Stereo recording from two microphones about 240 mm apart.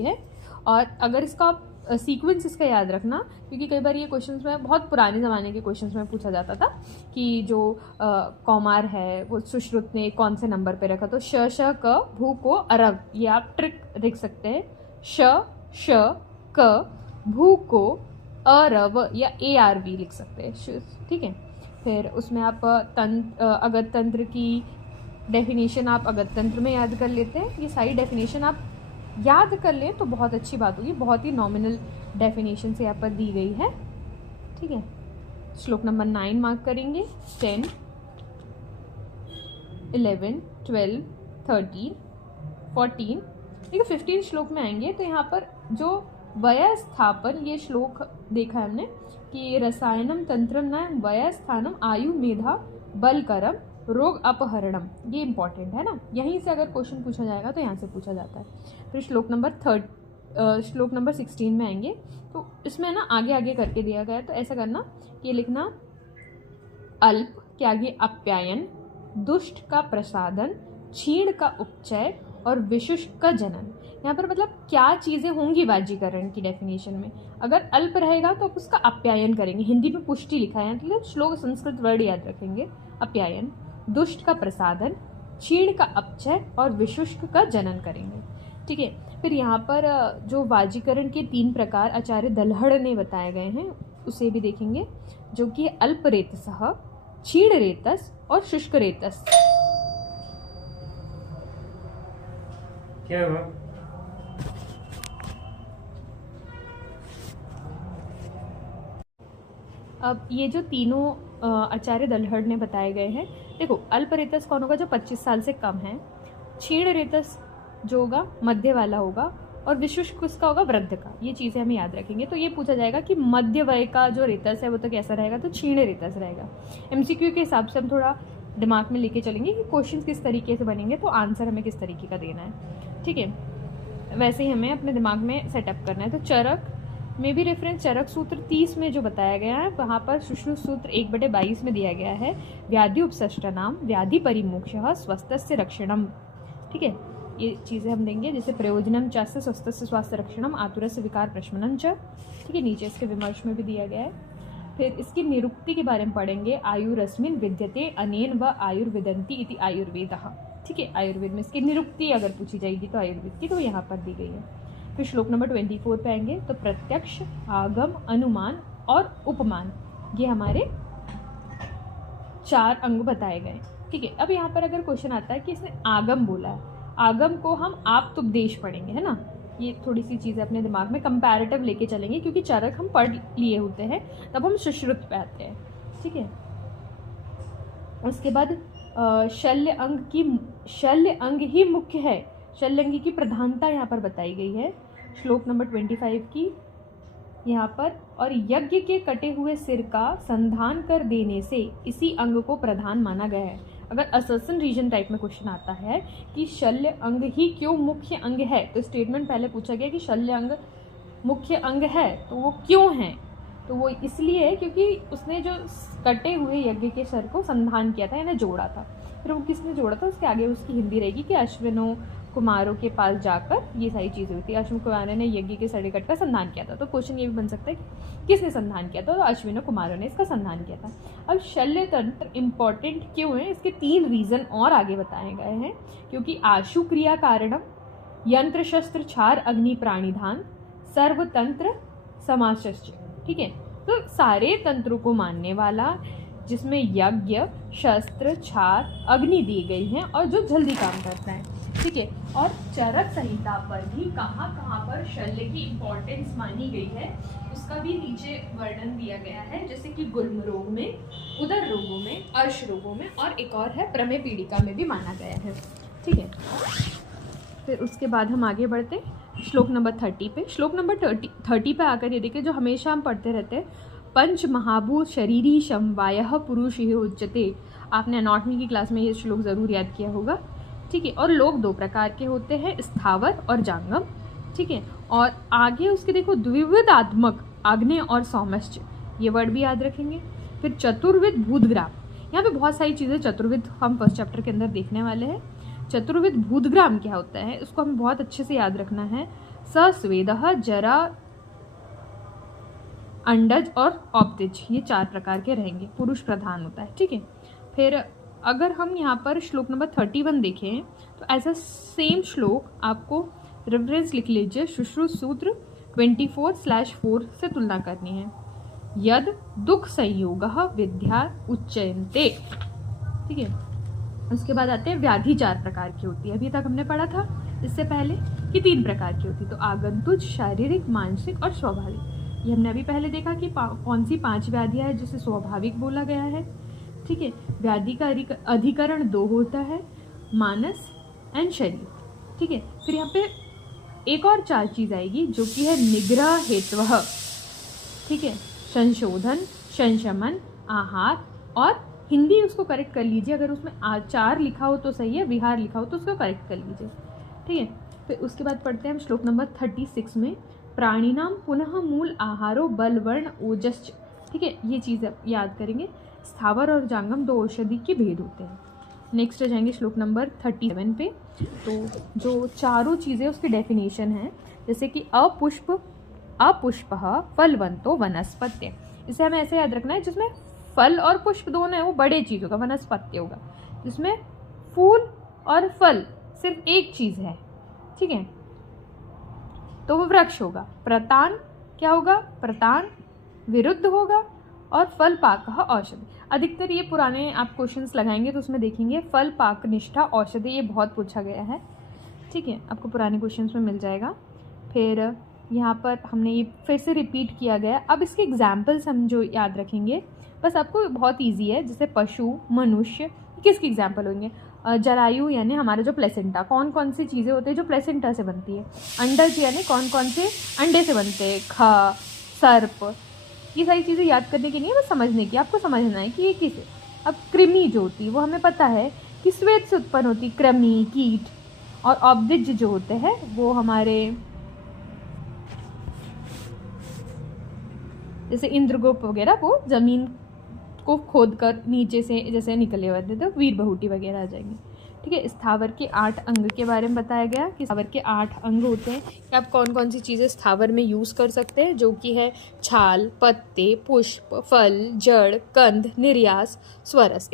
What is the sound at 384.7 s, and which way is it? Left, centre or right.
A woman's voice, centre.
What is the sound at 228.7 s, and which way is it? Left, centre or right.
A woman's voice, left.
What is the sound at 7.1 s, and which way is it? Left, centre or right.
A woman's voice, centre.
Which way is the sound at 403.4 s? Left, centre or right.
Centre.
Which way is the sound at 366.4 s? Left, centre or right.
Left.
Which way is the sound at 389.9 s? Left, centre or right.
Centre.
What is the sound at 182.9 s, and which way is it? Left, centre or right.
A woman's voice, left.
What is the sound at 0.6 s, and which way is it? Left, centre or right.
A woman's voice, centre.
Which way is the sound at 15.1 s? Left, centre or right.
Centre.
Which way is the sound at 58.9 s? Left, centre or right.
Centre.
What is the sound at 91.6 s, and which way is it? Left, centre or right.
A woman's voice, centre.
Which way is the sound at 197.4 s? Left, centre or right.
Left.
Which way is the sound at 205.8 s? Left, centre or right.
Left.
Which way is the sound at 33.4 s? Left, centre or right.
Left.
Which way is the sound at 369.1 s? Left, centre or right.
Centre.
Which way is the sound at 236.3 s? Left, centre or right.
Left.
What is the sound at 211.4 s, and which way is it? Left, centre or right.
A woman's voice, left.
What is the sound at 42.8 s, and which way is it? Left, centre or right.
A woman's voice, left.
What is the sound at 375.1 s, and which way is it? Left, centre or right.
A woman's voice, centre.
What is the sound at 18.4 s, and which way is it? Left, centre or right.
A woman's voice, centre.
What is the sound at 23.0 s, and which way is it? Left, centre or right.
A woman's voice, centre.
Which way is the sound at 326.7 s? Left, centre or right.
Left.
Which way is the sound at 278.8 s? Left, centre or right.
Centre.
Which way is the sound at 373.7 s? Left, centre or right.
Centre.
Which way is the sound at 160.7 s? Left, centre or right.
Left.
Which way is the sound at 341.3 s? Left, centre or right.
Left.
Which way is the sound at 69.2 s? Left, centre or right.
Centre.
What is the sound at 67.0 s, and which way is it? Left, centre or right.
A woman's voice, centre.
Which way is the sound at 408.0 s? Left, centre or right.
Centre.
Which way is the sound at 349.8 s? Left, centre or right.
Left.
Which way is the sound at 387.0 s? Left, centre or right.
Centre.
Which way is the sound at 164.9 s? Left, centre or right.
Left.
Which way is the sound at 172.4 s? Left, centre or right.
Left.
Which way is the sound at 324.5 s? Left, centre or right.
Centre.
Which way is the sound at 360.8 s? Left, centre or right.
Left.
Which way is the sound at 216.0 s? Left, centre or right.
Left.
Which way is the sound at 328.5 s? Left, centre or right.
Centre.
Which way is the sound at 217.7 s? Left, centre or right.
Left.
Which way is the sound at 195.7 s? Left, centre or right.
Left.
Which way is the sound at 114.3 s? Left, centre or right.
Left.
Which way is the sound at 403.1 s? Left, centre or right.
Centre.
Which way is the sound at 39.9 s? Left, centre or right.
Left.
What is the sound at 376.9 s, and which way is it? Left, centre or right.
A woman's voice, centre.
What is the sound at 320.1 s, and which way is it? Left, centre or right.
A woman's voice, centre.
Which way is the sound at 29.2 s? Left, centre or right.
Left.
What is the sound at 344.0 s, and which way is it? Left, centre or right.
A woman's voice, left.